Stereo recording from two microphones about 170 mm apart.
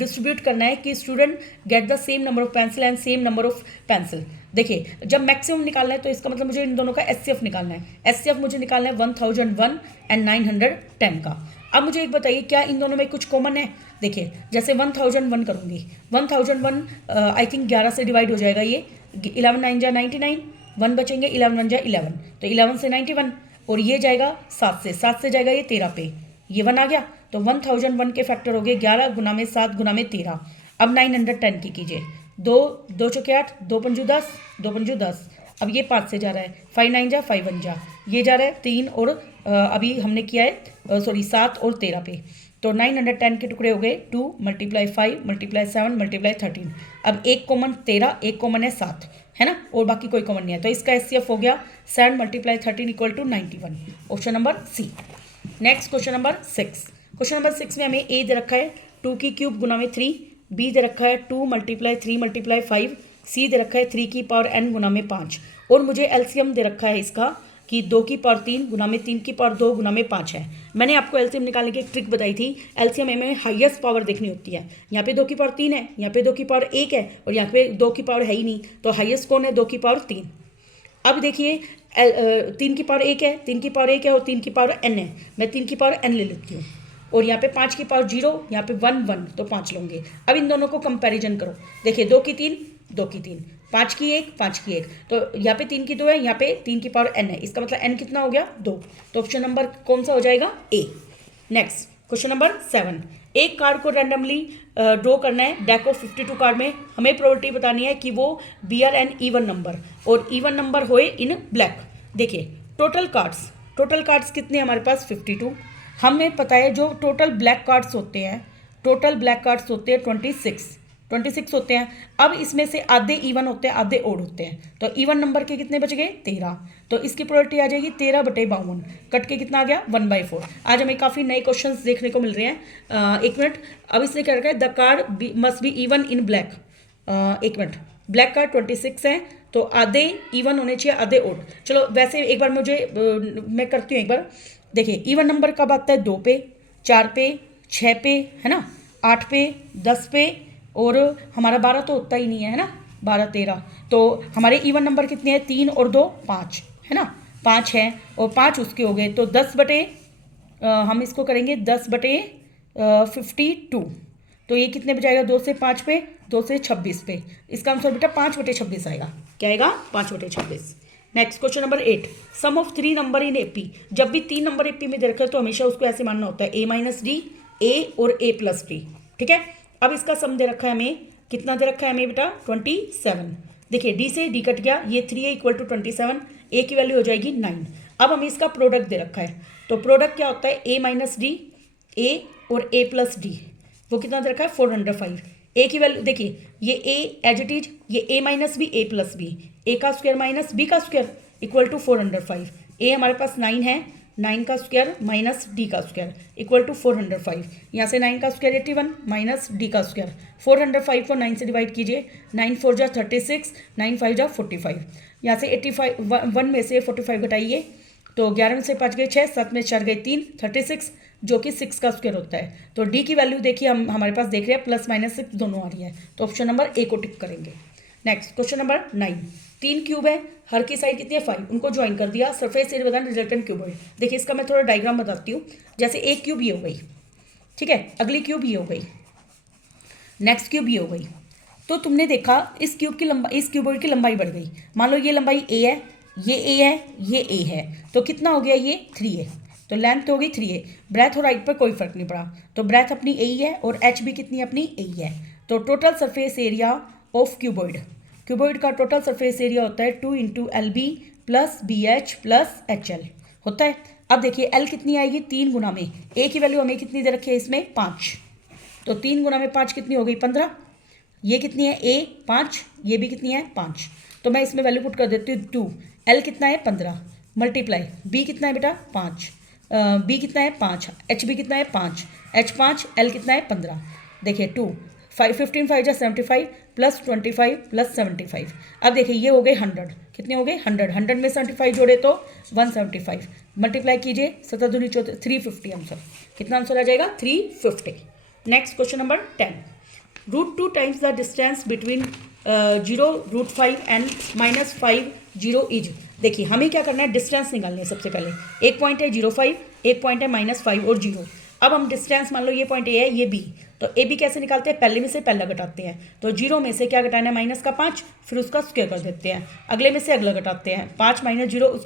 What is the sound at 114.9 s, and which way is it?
A woman's voice, 70° left (ahead or behind).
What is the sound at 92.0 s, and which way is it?
A woman's voice, 65° left (ahead or behind).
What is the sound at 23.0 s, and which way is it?
A woman's voice, 55° left (ahead or behind).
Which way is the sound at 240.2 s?
65° left (ahead or behind).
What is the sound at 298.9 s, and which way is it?
A woman's voice, 40° left (ahead or behind).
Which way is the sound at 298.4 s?
45° left (ahead or behind).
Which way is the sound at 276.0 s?
70° left (ahead or behind).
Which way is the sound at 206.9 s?
50° left (ahead or behind).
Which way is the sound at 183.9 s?
45° left (ahead or behind).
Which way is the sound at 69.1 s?
50° left (ahead or behind).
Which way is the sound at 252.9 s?
60° left (ahead or behind).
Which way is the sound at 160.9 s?
70° left (ahead or behind).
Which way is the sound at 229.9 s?
55° left (ahead or behind).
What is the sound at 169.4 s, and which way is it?
Speech, 45° left (ahead or behind).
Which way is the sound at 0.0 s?
55° left (ahead or behind).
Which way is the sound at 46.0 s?
60° left (ahead or behind).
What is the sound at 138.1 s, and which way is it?
A woman's voice, 80° left.